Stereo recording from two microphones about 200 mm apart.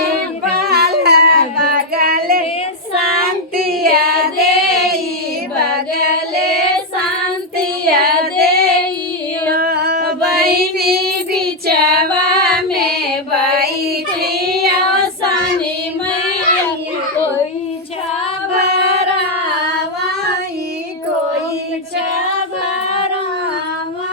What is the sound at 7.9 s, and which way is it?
Singing, 50° right (ahead or behind).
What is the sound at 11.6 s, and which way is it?
Child singing, 50° right (ahead or behind).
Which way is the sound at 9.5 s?
50° right (ahead or behind).